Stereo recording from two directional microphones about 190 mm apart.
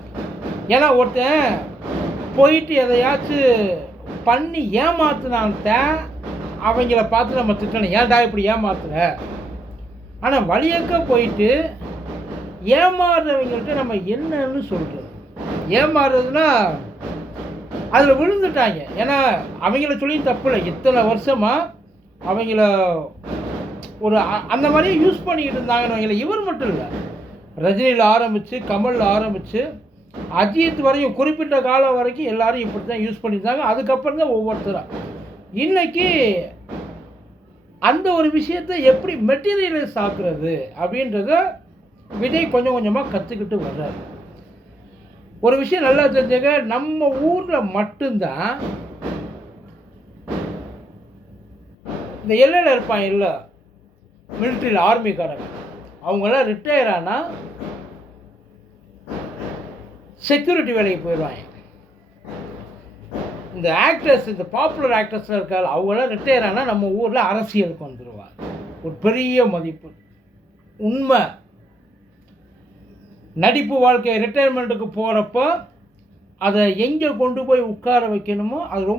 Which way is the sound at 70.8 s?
10° left (ahead or behind).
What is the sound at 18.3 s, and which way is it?
Speech, 10° left (ahead or behind).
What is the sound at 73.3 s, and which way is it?
A man's voice, 5° left (ahead or behind).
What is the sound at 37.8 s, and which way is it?
A woman's voice, 10° left (ahead or behind).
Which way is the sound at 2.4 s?
10° left (ahead or behind).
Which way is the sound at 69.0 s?
10° left (ahead or behind).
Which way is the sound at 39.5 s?
10° left (ahead or behind).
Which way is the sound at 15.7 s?
5° left (ahead or behind).